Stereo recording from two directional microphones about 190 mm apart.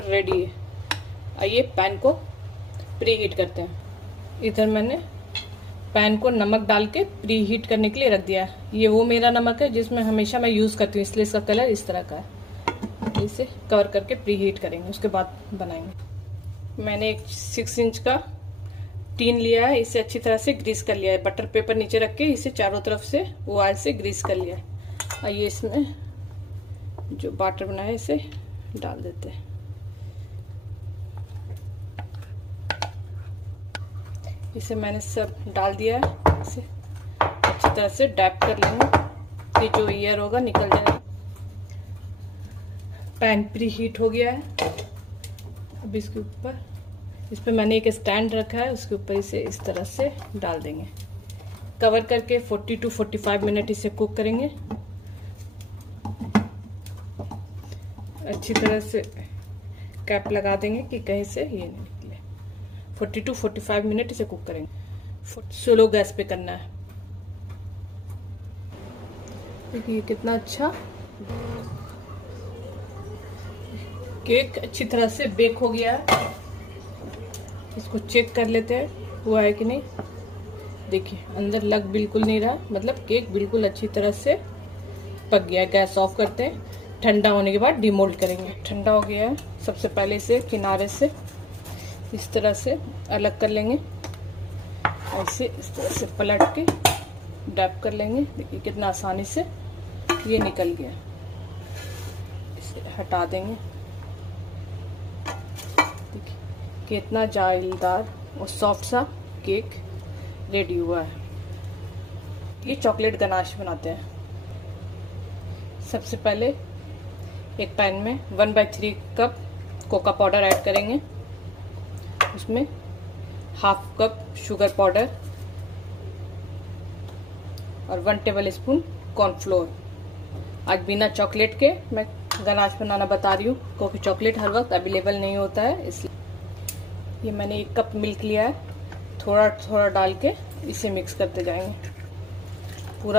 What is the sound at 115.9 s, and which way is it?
A woman's voice, 20° left (ahead or behind).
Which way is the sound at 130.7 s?
25° left (ahead or behind).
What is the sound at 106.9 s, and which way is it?
A woman's voice, 20° left (ahead or behind).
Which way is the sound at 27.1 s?
30° left (ahead or behind).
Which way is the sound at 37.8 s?
30° left (ahead or behind).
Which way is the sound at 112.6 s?
20° left (ahead or behind).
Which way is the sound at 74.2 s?
35° left (ahead or behind).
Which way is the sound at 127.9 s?
25° left (ahead or behind).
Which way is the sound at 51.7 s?
45° left (ahead or behind).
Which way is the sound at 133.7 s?
30° left (ahead or behind).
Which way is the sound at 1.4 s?
30° left (ahead or behind).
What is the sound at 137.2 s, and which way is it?
A woman's voice, 25° left (ahead or behind).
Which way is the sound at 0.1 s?
30° left (ahead or behind).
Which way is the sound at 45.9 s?
35° left (ahead or behind).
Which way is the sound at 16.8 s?
30° left (ahead or behind).